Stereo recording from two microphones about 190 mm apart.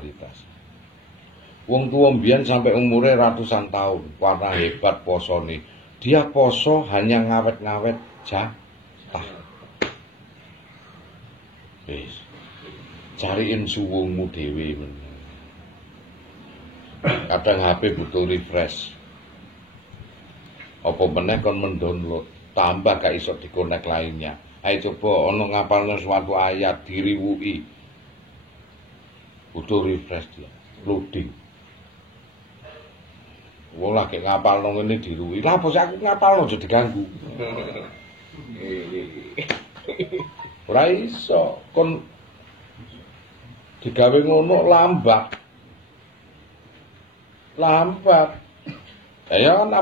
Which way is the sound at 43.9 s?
40° left (ahead or behind).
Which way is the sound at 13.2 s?
40° left (ahead or behind).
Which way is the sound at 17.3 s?
45° left (ahead or behind).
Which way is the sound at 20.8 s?
40° left (ahead or behind).